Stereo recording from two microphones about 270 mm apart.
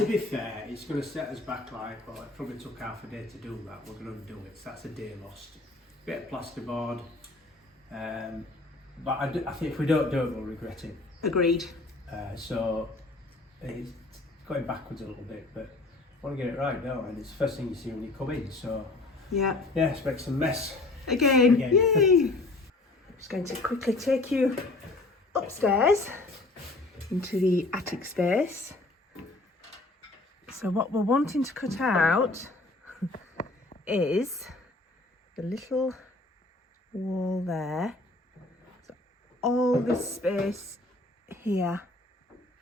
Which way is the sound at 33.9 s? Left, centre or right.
Centre.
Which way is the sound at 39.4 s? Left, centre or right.
Centre.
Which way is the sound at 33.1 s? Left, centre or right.
Left.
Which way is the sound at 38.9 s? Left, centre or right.
Centre.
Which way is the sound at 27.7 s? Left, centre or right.
Centre.